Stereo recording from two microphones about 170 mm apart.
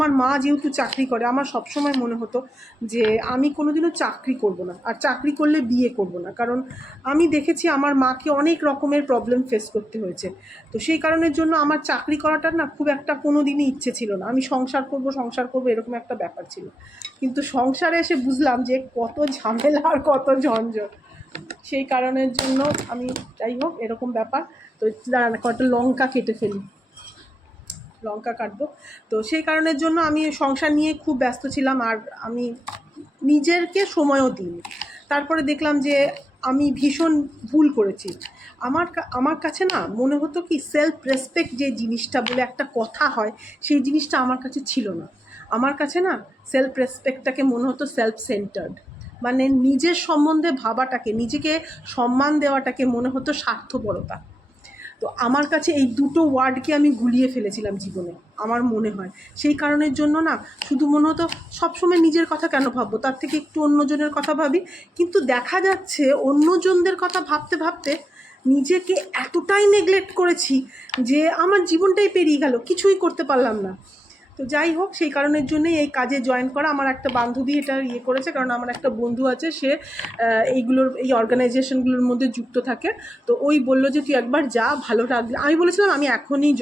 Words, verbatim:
আমার মা যেহেতু চাকরি করে, আমার সবসময় মনে হতো যে আমি কোনোদিনও চাকরি করব না, আর চাকরি করলে বিয়ে করব না, কারণ আমি দেখেছি আমার মাকে অনেক রকমের প্রবলেম ফেস করতে হয়েছে। তো সেই কারণের জন্য আমার চাকরি করাটা না খুব একটা কোনো দিনই ইচ্ছে ছিল না। আমি সংসার করব সংসার করব এরকম একটা ব্যাপার ছিল, কিন্তু সংসারে এসে বুঝলাম যে কত ঝামেলা আর কত ঝঞ্ঝট। সেই কারণের জন্য আমি যাই হোক এরকম ব্যাপার। তো দাঁড়ান কটা লঙ্কা কেটে ফেলি, লঙ্কা কাটবো। তো সেই কারণের জন্য আমি সংসার নিয়ে খুব ব্যস্ত ছিলাম, আর আমি নিজেরকে সময়ও দিইনি। তারপরে দেখলাম যে আমি ভীষণ ভুল করেছি। আমার আমার কাছে না মনে হতো কি সেলফ রেসপেক্ট যে জিনিসটা বলে একটা কথা হয়, সেই জিনিসটা আমার কাছে ছিল না। আমার কাছে না সেলফ রেসপেক্টটাকে মনে হতো সেলফ সেন্টার্ড, মানে নিজের সম্বন্ধে ভাবাটাকে, নিজেকে সম্মান দেওয়াটাকে মনে হতো স্বার্থপরতা। তো আমার কাছে এই দুটো ওয়ার্ডকে আমি গুলিয়ে ফেলেছিলাম জীবনে, আমার মনে হয়। সেই কারণের জন্য না শুধু মনে হতো সবসময় নিজের কথা কেন ভাববো, তার থেকে একটু অন্যজনের কথা ভাবি। কিন্তু দেখা যাচ্ছে অন্যজনদের কথা ভাবতে ভাবতে নিজেকে এতটাই নেগলেক্ট করেছি যে আমার জীবনটাই পেরিয়ে গেল, কিছুই করতে পারলাম না। তো যাই হোক, সেই কারণের জন্যই এই কাজে জয়েন করা। আমার একটা বান্ধবী এটা ইয়ে করেছে, কারণ আমার একটা বন্ধু আছে, সে এইগুলোর এই অর্গানাইজেশনগুলোর মধ্যে যুক্ত থাকে। তো ওই বললো যে তুই একবার যা, ভালো লাগবে। আমি বলেছিলাম আমি এখনই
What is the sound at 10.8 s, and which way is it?
A woman's voice, 5° right (ahead or behind).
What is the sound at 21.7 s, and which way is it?
Speech, 10° right (ahead or behind).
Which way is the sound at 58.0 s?
15° right (ahead or behind).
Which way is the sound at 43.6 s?
10° right (ahead or behind).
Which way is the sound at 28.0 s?
5° right (ahead or behind).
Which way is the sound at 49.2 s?
5° right (ahead or behind).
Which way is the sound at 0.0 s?
5° right (ahead or behind).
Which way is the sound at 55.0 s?
5° right (ahead or behind).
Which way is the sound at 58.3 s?
5° right (ahead or behind).